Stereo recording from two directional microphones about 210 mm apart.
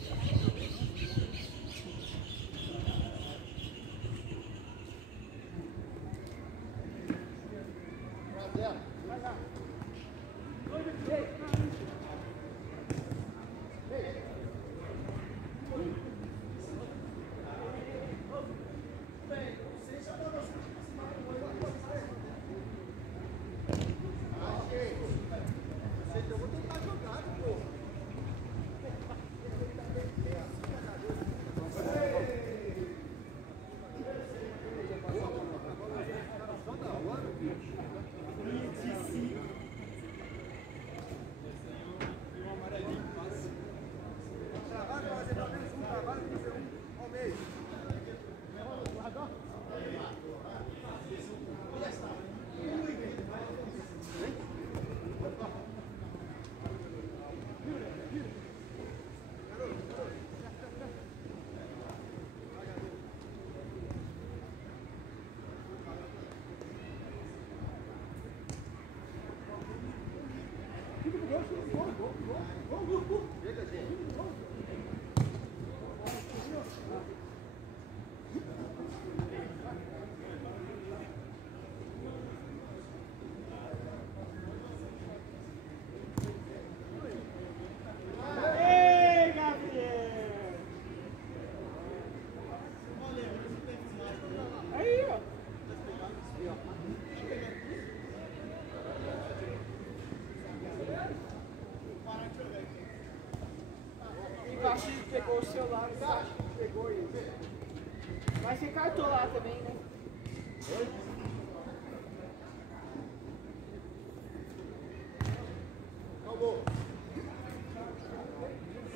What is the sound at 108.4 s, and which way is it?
Speech, 30° right (ahead or behind).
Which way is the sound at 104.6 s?
30° right (ahead or behind).